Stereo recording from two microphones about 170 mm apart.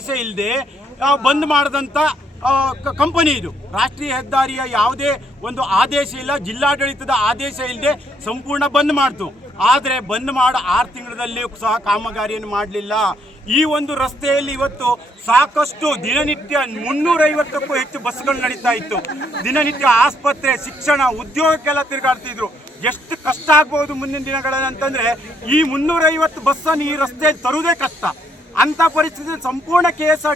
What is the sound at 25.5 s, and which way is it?
A man's voice, 10° left (ahead or behind).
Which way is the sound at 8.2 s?
Centre (ahead or behind).